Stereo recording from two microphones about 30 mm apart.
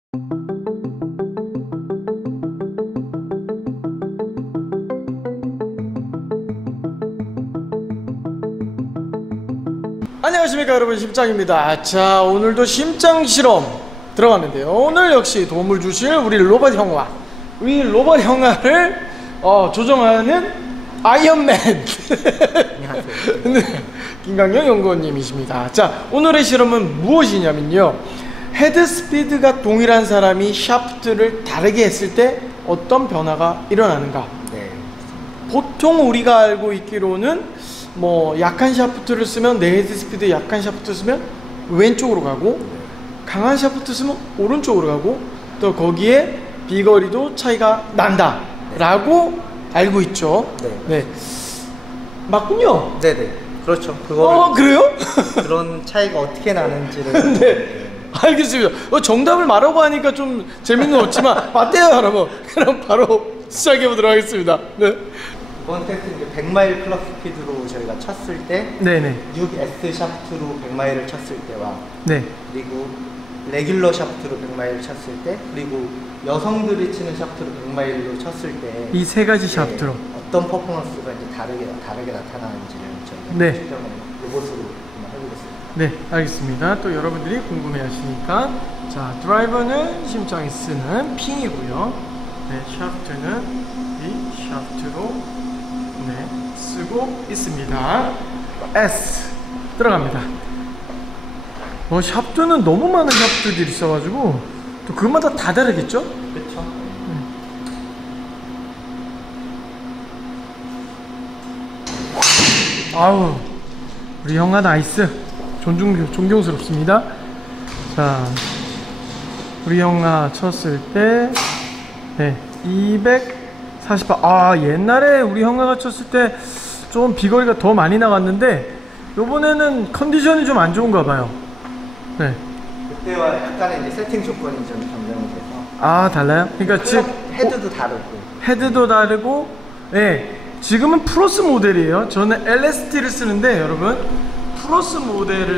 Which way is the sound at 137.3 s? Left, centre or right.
Centre.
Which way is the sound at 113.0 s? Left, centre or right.
Centre.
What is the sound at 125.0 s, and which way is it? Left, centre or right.
A woman's voice, centre.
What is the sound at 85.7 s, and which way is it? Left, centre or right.
A man's voice, centre.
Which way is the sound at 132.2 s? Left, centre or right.
Centre.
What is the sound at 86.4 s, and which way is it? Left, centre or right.
Speech, centre.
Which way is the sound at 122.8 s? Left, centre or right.
Right.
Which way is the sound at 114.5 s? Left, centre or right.
Centre.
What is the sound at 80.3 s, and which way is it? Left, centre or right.
A man's voice, centre.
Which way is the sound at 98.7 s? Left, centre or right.
Right.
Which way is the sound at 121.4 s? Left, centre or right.
Centre.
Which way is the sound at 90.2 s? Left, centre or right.
Centre.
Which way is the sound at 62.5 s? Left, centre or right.
Centre.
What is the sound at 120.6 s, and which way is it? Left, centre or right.
Speech, centre.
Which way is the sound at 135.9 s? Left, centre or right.
Right.